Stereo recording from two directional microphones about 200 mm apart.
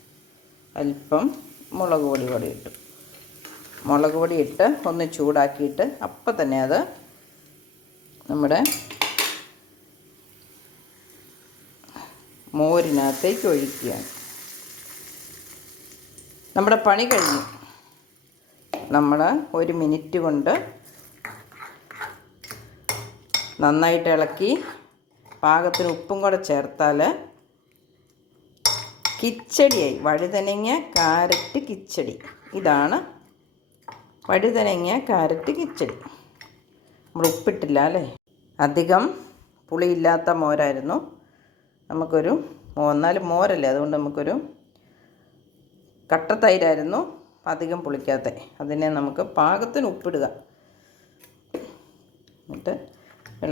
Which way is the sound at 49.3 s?
30° left (ahead or behind).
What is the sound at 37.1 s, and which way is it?
Speech, 25° left (ahead or behind).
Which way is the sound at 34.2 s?
25° left (ahead or behind).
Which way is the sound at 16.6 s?
25° left (ahead or behind).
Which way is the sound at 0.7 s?
25° left (ahead or behind).